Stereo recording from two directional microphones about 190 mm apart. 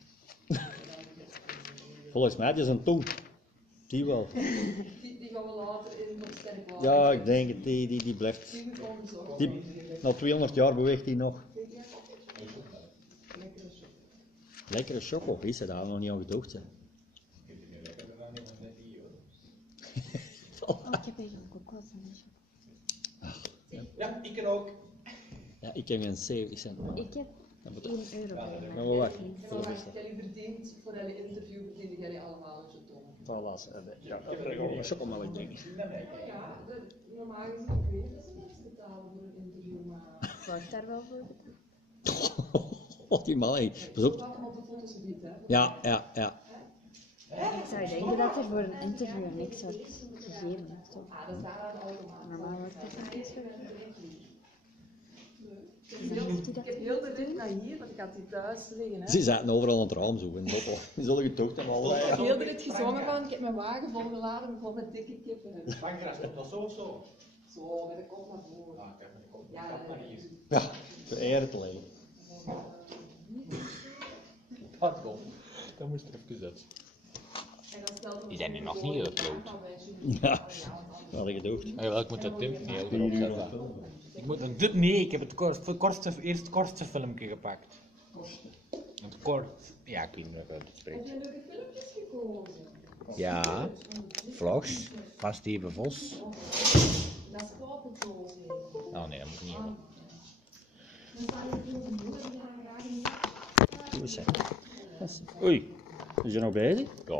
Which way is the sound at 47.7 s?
50° left (ahead or behind).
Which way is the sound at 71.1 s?
50° left (ahead or behind).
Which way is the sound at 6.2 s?
50° left (ahead or behind).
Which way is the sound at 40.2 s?
50° left (ahead or behind).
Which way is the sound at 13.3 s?
50° left (ahead or behind).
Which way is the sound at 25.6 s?
50° left (ahead or behind).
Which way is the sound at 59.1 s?
50° left (ahead or behind).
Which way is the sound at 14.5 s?
50° left (ahead or behind).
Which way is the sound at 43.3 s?
50° left (ahead or behind).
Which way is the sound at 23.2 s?
45° left (ahead or behind).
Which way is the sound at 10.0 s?
45° left (ahead or behind).